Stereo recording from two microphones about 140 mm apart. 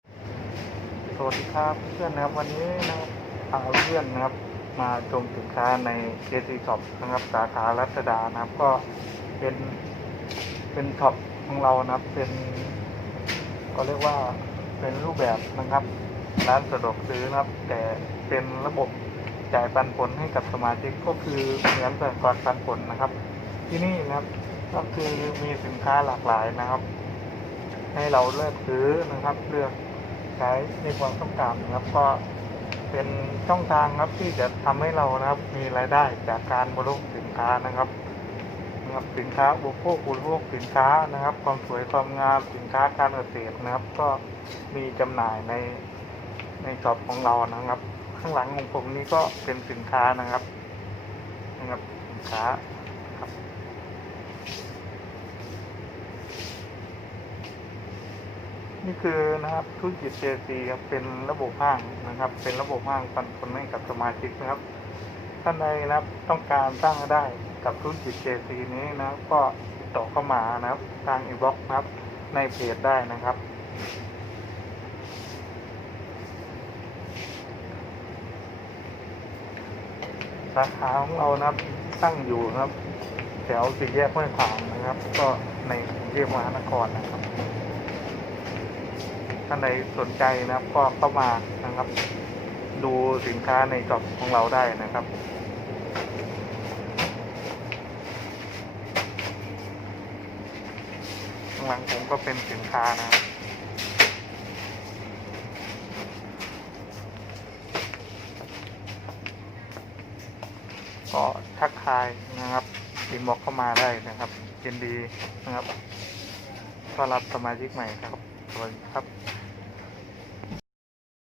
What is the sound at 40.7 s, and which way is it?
Speech, 20° left (ahead or behind).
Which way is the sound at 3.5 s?
15° left (ahead or behind).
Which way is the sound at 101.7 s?
5° left (ahead or behind).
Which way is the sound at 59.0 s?
10° left (ahead or behind).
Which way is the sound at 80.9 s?
15° left (ahead or behind).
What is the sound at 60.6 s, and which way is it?
Speech, 10° left (ahead or behind).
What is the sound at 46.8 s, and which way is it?
Speech, 20° left (ahead or behind).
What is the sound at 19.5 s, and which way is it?
Speech, 20° left (ahead or behind).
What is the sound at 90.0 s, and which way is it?
Speech, 10° left (ahead or behind).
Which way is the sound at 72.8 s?
15° left (ahead or behind).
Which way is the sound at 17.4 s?
20° left (ahead or behind).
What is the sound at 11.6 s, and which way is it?
Speech, 15° left (ahead or behind).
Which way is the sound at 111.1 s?
15° left (ahead or behind).